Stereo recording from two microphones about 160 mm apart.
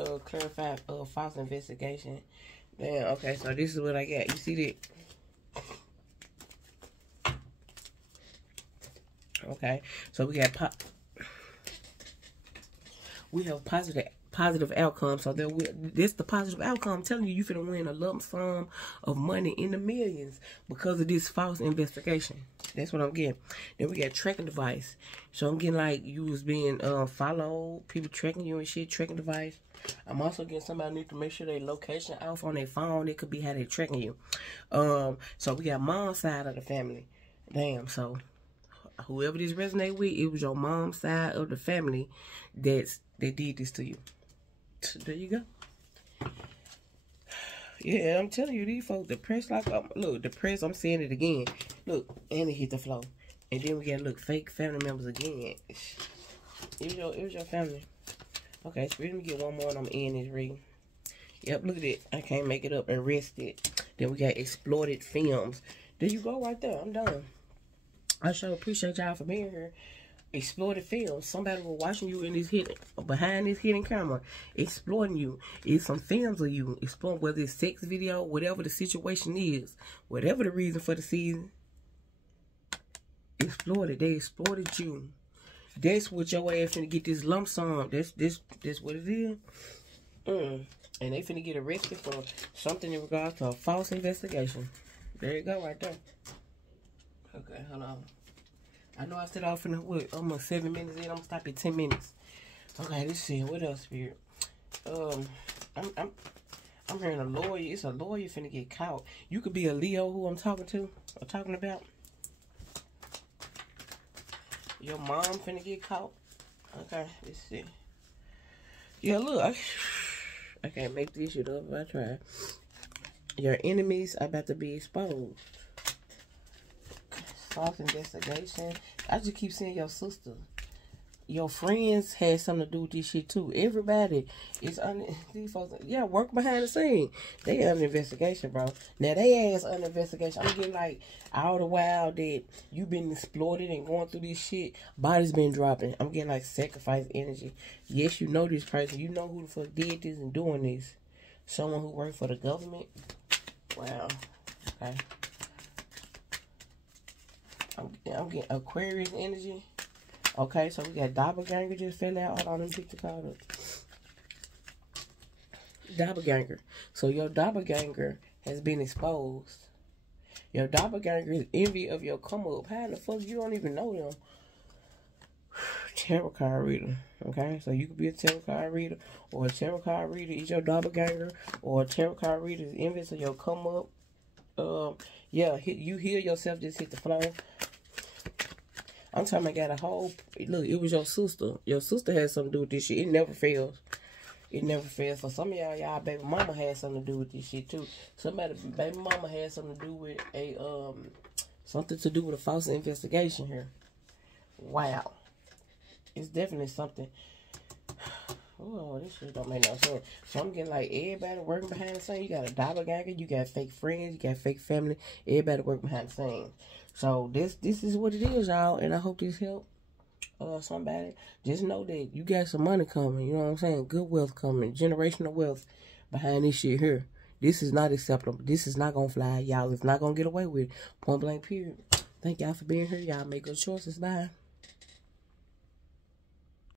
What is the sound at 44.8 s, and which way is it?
Speech, 5° right (ahead or behind).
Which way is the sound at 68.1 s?
5° left (ahead or behind).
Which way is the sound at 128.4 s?
20° right (ahead or behind).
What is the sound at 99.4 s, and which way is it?
Speech, 10° right (ahead or behind).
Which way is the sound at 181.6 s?
15° right (ahead or behind).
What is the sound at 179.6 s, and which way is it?
Speech, 15° right (ahead or behind).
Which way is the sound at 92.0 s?
10° left (ahead or behind).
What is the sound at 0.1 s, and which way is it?
Speech, centre (ahead or behind).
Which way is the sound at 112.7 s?
20° left (ahead or behind).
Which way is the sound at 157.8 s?
25° right (ahead or behind).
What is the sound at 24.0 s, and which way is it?
A man's voice, 5° right (ahead or behind).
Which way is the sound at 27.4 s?
5° left (ahead or behind).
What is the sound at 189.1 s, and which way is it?
Speech, 20° right (ahead or behind).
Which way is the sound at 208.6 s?
15° right (ahead or behind).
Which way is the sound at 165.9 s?
25° right (ahead or behind).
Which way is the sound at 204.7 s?
15° right (ahead or behind).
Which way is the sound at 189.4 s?
15° right (ahead or behind).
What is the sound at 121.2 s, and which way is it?
Speech, 25° right (ahead or behind).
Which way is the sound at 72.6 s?
5° left (ahead or behind).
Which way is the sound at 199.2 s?
10° right (ahead or behind).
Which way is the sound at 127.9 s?
5° left (ahead or behind).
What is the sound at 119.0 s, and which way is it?
Speech, centre (ahead or behind).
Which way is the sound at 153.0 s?
5° left (ahead or behind).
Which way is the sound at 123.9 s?
20° right (ahead or behind).